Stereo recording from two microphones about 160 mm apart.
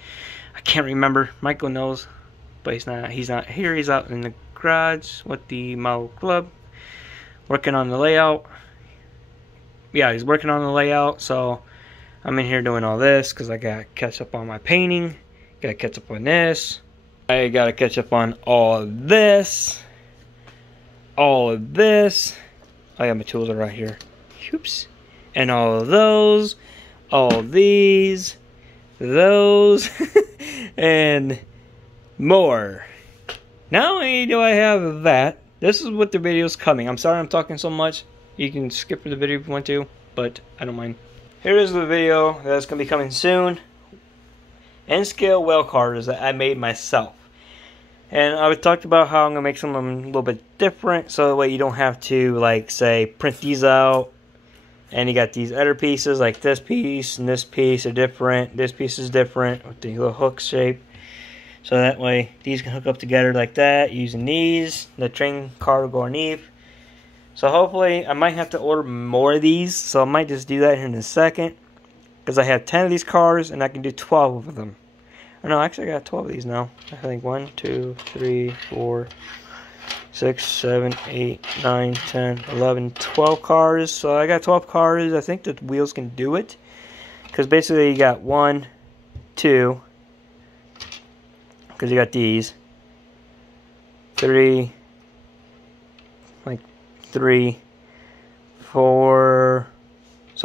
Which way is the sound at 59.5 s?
10° right (ahead or behind).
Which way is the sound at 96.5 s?
15° right (ahead or behind).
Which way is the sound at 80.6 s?
15° right (ahead or behind).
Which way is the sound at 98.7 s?
15° right (ahead or behind).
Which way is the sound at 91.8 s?
20° right (ahead or behind).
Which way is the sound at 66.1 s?
10° right (ahead or behind).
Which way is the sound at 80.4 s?
20° right (ahead or behind).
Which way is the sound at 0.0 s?
10° right (ahead or behind).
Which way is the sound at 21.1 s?
5° right (ahead or behind).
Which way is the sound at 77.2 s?
10° right (ahead or behind).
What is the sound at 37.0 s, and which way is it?
Speech, 25° right (ahead or behind).